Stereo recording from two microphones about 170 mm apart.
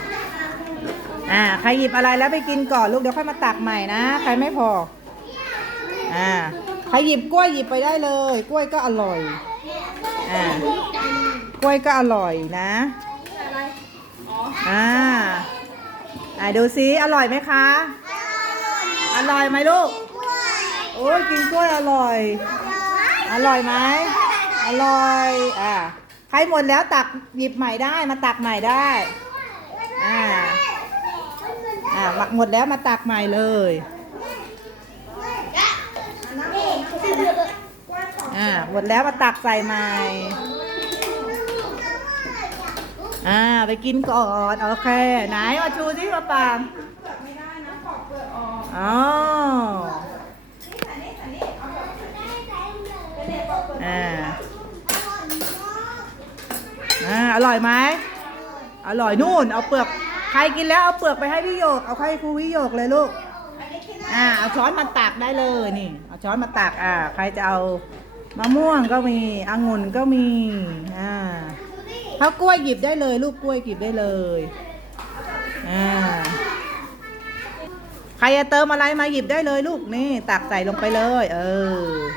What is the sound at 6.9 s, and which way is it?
A woman's voice, 30° right (ahead or behind).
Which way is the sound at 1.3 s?
10° right (ahead or behind).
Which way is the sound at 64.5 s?
35° right (ahead or behind).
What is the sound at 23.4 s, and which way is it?
A woman's voice, 10° right (ahead or behind).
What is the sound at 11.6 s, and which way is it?
A woman's voice, 5° right (ahead or behind).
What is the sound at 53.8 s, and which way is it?
Speech, 10° right (ahead or behind).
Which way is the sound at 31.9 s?
20° right (ahead or behind).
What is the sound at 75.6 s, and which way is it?
Speech, 30° right (ahead or behind).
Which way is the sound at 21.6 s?
15° right (ahead or behind).